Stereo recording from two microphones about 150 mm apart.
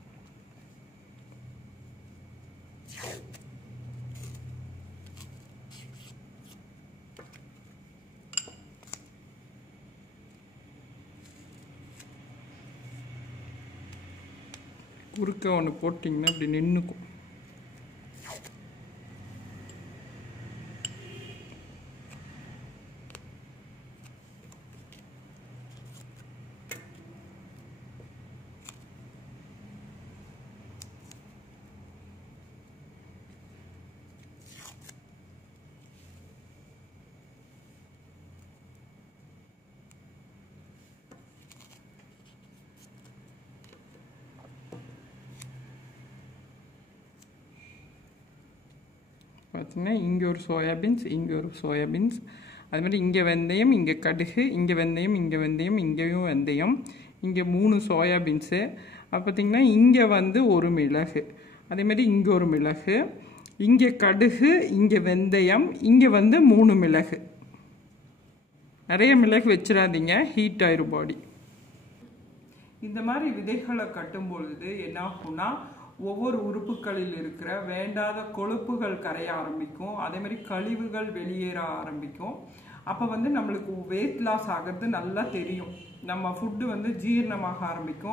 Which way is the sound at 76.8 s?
15° left (ahead or behind).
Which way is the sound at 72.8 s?
15° left (ahead or behind).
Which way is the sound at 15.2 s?
90° left.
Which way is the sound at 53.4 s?
90° left.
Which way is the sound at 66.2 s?
90° left.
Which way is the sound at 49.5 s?
90° left.